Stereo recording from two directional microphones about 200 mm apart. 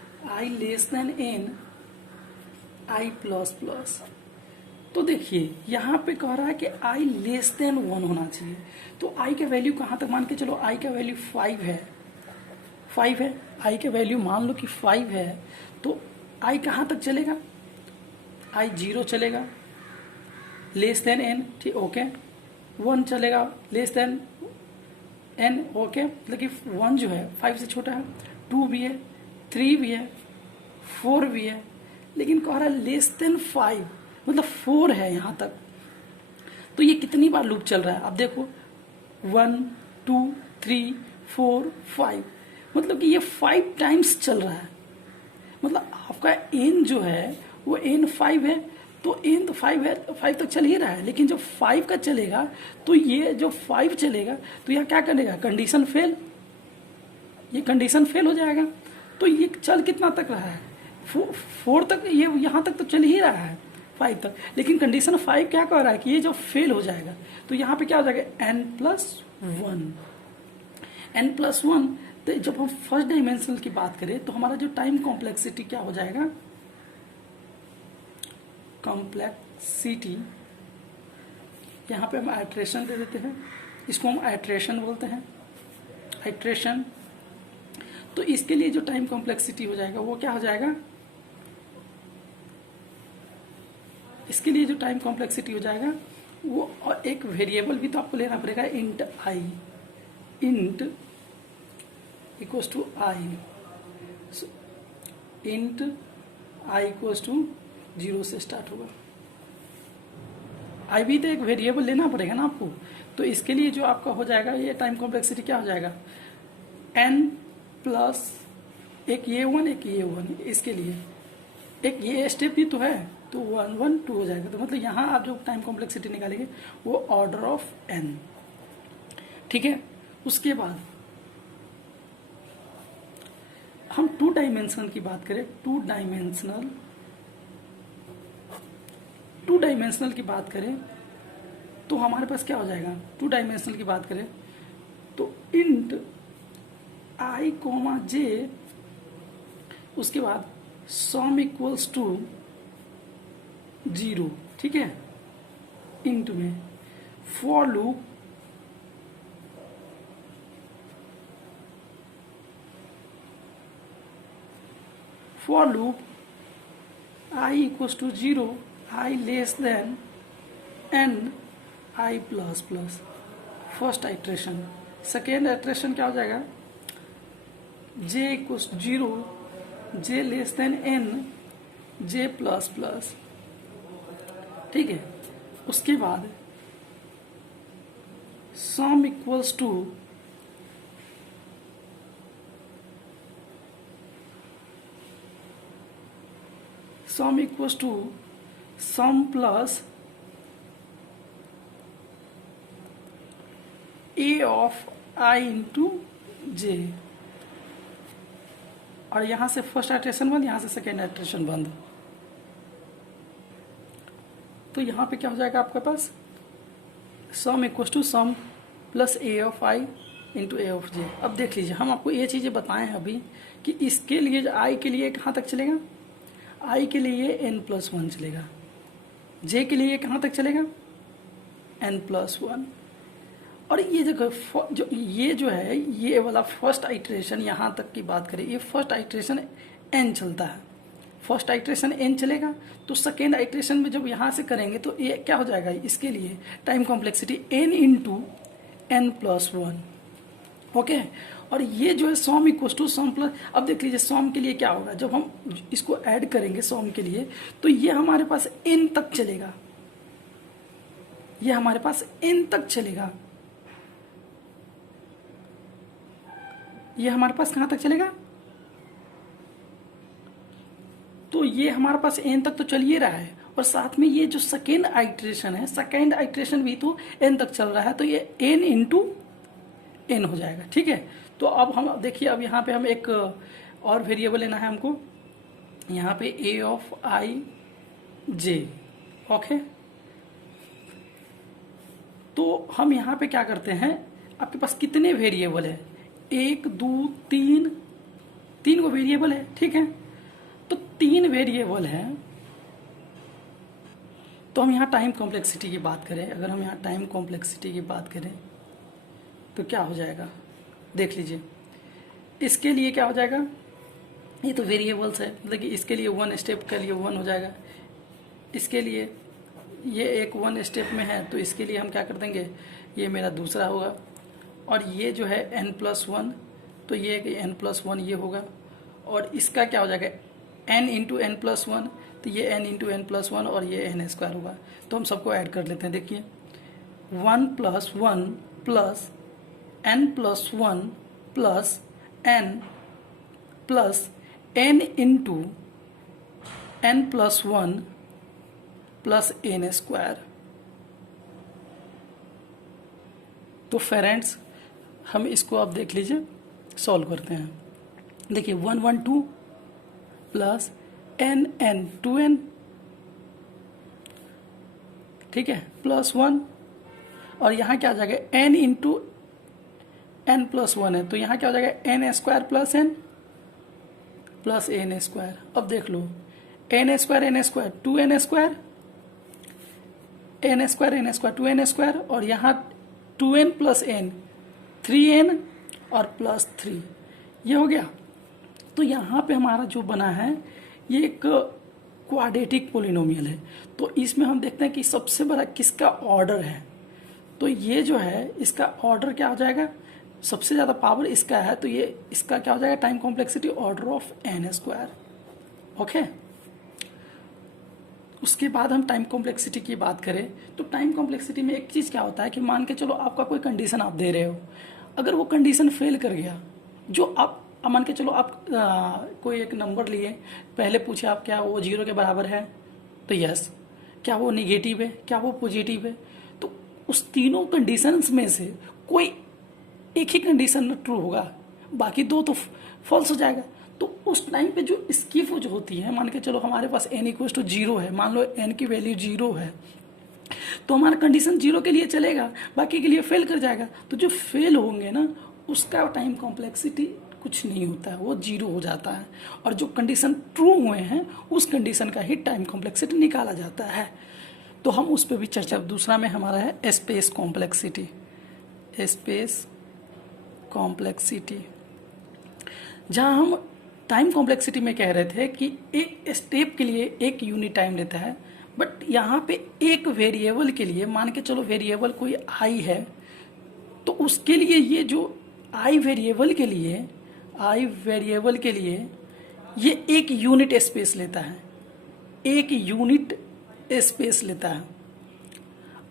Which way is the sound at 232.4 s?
60° left (ahead or behind).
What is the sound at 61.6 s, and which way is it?
A woman's voice, 45° left (ahead or behind).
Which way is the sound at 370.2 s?
40° left (ahead or behind).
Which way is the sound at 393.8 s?
45° left (ahead or behind).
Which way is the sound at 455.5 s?
50° left (ahead or behind).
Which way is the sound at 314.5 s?
50° left (ahead or behind).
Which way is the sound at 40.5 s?
50° left (ahead or behind).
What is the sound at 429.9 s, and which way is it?
A woman's voice, 40° left (ahead or behind).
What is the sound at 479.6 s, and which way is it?
A woman's voice, 45° left (ahead or behind).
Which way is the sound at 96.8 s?
45° left (ahead or behind).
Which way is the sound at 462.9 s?
45° left (ahead or behind).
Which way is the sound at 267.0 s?
50° left (ahead or behind).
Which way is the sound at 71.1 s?
45° left (ahead or behind).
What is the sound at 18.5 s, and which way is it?
A woman's voice, 45° left (ahead or behind).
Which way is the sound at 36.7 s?
45° left (ahead or behind).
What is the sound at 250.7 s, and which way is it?
A woman's voice, 50° left (ahead or behind).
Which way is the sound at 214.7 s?
50° left (ahead or behind).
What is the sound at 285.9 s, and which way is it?
A woman's voice, 50° left (ahead or behind).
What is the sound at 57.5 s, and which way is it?
A woman's voice, 45° left (ahead or behind).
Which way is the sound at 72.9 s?
50° left (ahead or behind).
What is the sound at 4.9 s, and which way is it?
A woman's voice, 45° left (ahead or behind).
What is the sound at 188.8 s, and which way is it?
Speech, 50° left (ahead or behind).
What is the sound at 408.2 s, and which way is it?
A woman's voice, 45° left (ahead or behind).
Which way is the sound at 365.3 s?
45° left (ahead or behind).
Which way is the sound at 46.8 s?
45° left (ahead or behind).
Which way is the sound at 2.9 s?
45° left (ahead or behind).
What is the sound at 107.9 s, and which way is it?
A woman's voice, 45° left (ahead or behind).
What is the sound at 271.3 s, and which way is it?
A woman's voice, 50° left (ahead or behind).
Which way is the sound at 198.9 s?
50° left (ahead or behind).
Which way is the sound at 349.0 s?
50° left (ahead or behind).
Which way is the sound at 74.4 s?
50° left (ahead or behind).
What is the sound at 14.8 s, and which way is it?
A woman's voice, 45° left (ahead or behind).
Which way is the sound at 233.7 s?
50° left (ahead or behind).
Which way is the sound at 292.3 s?
45° left (ahead or behind).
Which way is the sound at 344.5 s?
45° left (ahead or behind).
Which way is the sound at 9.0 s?
45° left (ahead or behind).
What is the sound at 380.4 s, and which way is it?
Speech, 40° left (ahead or behind).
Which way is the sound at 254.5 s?
50° left (ahead or behind).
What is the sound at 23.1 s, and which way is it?
A woman's voice, 45° left (ahead or behind).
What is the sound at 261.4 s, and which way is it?
A woman's voice, 50° left (ahead or behind).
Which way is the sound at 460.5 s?
45° left (ahead or behind).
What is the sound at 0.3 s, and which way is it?
A woman's voice, 45° left (ahead or behind).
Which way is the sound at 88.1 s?
50° left (ahead or behind).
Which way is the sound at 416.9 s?
45° left (ahead or behind).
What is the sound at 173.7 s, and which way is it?
A woman's voice, 50° left (ahead or behind).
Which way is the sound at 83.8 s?
50° left (ahead or behind).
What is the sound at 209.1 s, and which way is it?
A woman's voice, 50° left (ahead or behind).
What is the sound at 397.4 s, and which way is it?
A woman's voice, 45° left (ahead or behind).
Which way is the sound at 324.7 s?
50° left (ahead or behind).